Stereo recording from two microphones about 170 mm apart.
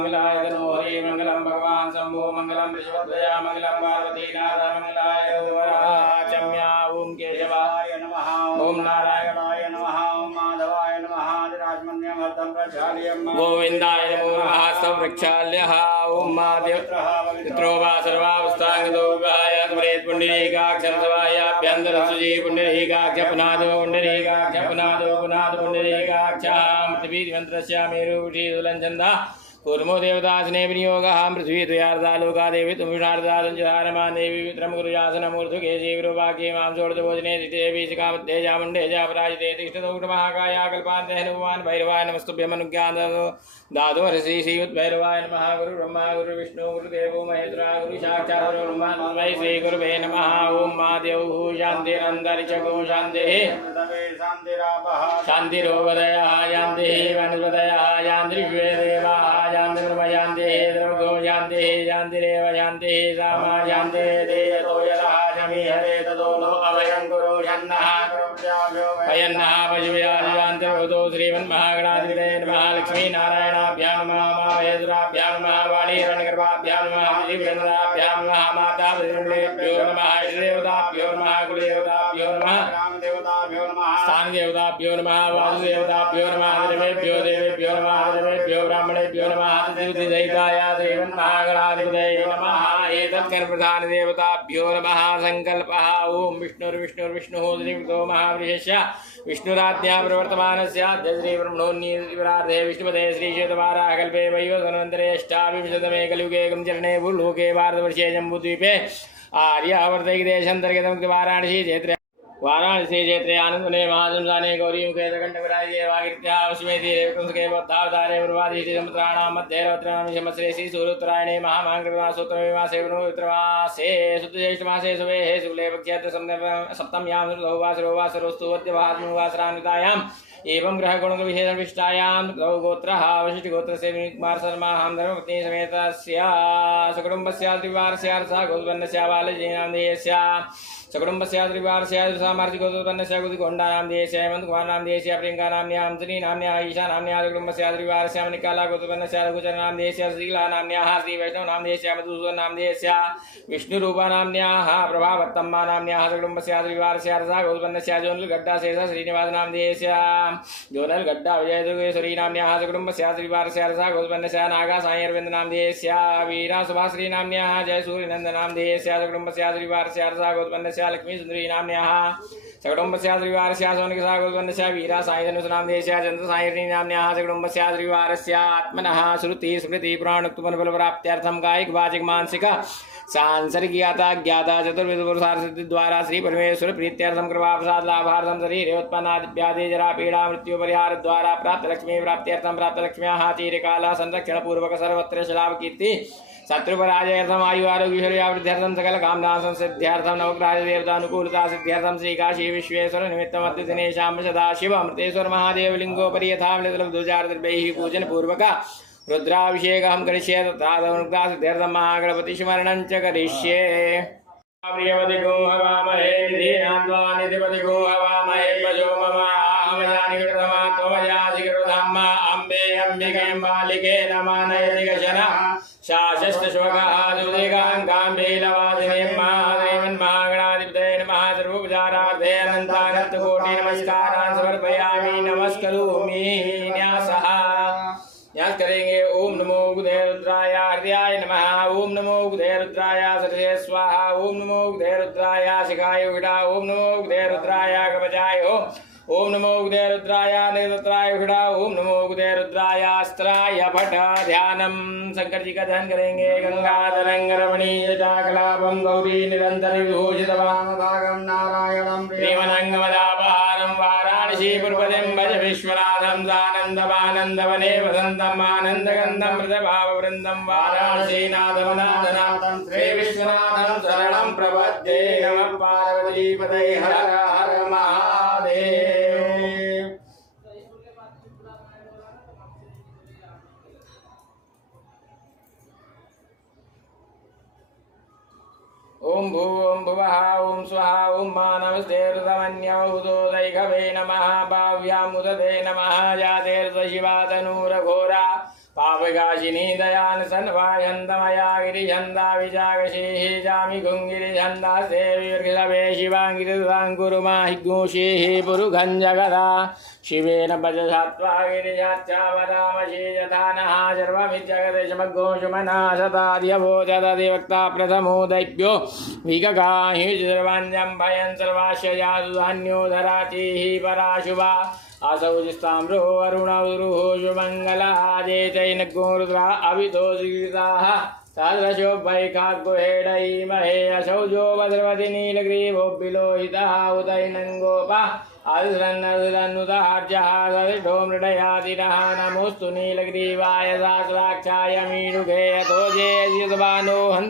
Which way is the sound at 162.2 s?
50° left (ahead or behind).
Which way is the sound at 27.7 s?
55° left (ahead or behind).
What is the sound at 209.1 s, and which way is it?
Speech, 50° left (ahead or behind).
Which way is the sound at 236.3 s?
50° left (ahead or behind).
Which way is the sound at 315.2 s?
5° left (ahead or behind).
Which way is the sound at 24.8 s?
50° left (ahead or behind).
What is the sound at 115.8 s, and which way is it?
Speech, 50° left (ahead or behind).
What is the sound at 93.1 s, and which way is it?
Speech, 55° left (ahead or behind).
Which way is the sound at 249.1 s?
50° left (ahead or behind).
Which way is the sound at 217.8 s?
45° left (ahead or behind).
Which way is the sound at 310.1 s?
35° left (ahead or behind).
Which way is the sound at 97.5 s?
50° left (ahead or behind).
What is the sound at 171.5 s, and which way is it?
Speech, 50° left (ahead or behind).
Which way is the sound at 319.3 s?
30° left (ahead or behind).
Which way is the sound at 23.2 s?
45° left (ahead or behind).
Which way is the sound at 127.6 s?
45° left (ahead or behind).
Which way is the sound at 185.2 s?
45° left (ahead or behind).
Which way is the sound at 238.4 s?
60° left (ahead or behind).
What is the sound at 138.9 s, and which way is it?
A man's voice, 50° left (ahead or behind).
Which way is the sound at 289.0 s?
55° left (ahead or behind).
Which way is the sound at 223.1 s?
50° left (ahead or behind).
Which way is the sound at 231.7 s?
55° left (ahead or behind).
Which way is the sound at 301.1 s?
55° left (ahead or behind).